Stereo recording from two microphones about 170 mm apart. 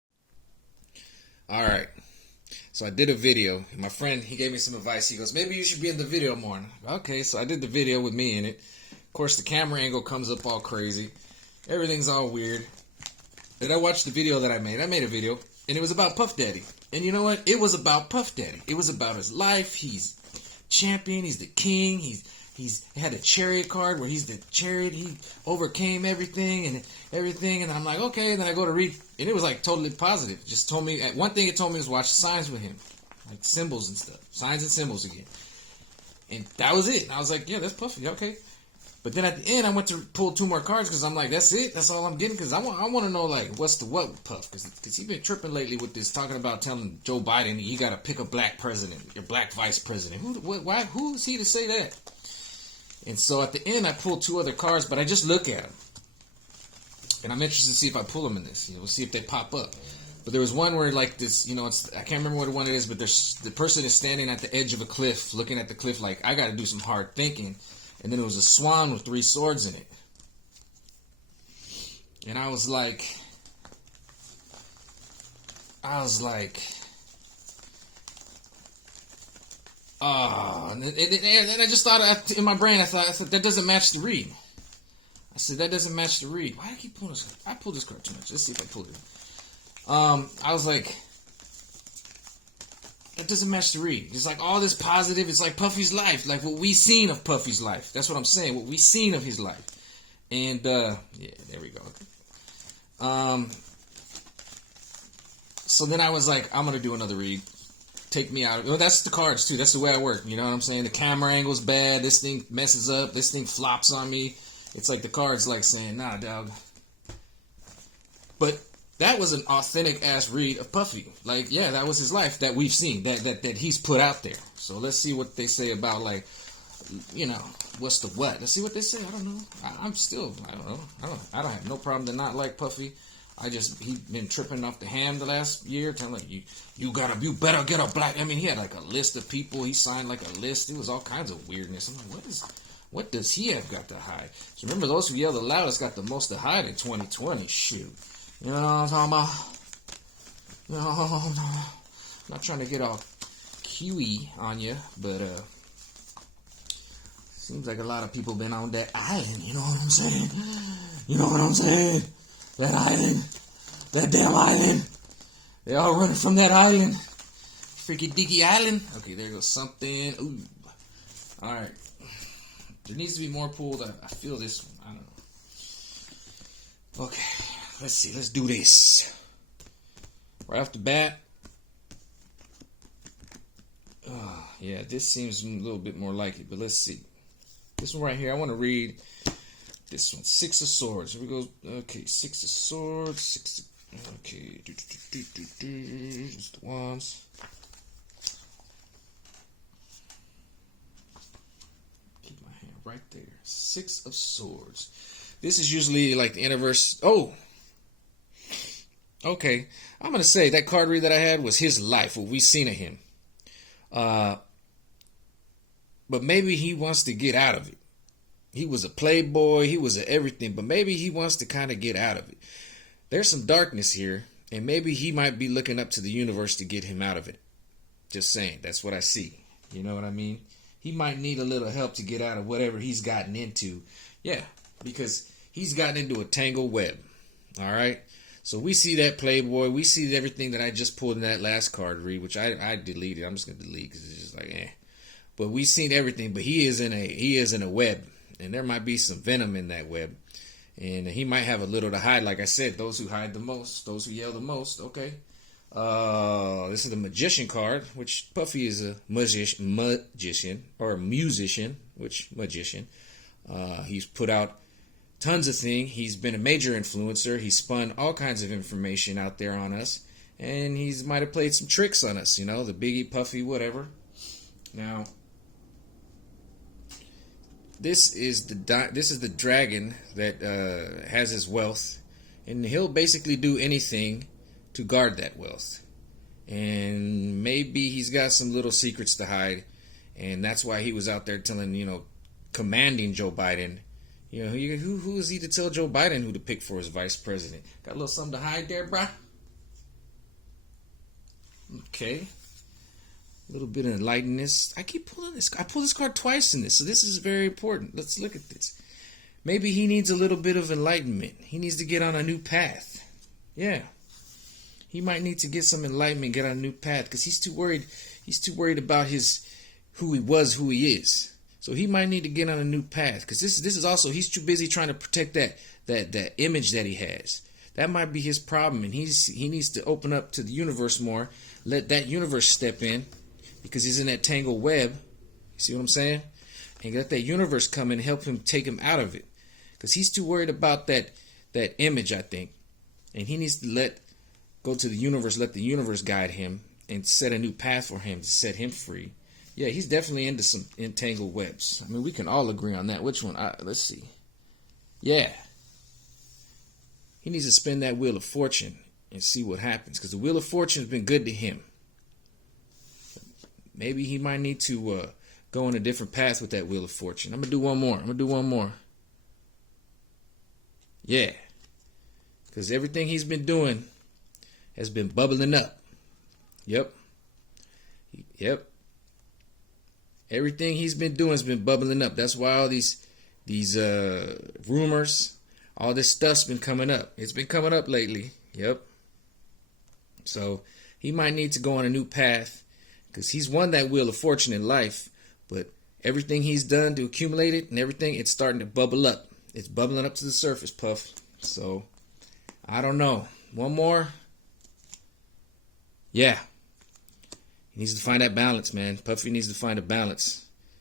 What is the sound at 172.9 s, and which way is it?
Speech, 35° left (ahead or behind).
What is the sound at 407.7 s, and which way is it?
Speech, 45° left (ahead or behind).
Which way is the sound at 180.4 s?
35° left (ahead or behind).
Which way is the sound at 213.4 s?
45° left (ahead or behind).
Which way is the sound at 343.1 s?
45° left (ahead or behind).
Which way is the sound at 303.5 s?
45° left (ahead or behind).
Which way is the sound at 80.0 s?
30° left (ahead or behind).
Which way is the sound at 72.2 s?
35° left (ahead or behind).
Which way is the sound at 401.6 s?
45° left (ahead or behind).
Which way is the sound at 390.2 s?
45° left (ahead or behind).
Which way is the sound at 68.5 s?
35° left (ahead or behind).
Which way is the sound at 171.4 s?
40° left (ahead or behind).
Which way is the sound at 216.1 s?
45° left (ahead or behind).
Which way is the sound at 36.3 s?
35° left (ahead or behind).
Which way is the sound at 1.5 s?
50° left (ahead or behind).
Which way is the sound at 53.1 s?
30° left (ahead or behind).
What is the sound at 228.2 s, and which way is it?
Speech, 45° left (ahead or behind).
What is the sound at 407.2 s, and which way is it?
Computer keyboard, 45° left (ahead or behind).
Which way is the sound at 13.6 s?
40° left (ahead or behind).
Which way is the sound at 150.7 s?
35° left (ahead or behind).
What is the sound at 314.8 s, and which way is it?
Speech, 50° left (ahead or behind).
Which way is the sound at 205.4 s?
40° left (ahead or behind).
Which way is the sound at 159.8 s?
25° left (ahead or behind).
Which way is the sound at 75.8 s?
30° left (ahead or behind).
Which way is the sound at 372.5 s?
45° left (ahead or behind).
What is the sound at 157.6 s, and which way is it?
Speech, 20° left (ahead or behind).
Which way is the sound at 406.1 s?
40° left (ahead or behind).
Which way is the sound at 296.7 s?
50° left (ahead or behind).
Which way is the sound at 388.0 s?
55° left (ahead or behind).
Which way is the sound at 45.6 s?
30° left (ahead or behind).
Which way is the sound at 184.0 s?
35° left (ahead or behind).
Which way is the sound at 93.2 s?
30° left (ahead or behind).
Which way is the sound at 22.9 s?
35° left (ahead or behind).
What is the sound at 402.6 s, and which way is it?
Speech, 45° left (ahead or behind).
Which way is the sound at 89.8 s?
35° left (ahead or behind).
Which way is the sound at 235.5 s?
45° left (ahead or behind).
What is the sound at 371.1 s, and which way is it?
Speech, 45° left (ahead or behind).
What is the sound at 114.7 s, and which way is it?
Speech, 30° left (ahead or behind).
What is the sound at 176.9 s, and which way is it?
Speech, 35° left (ahead or behind).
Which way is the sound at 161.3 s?
20° left (ahead or behind).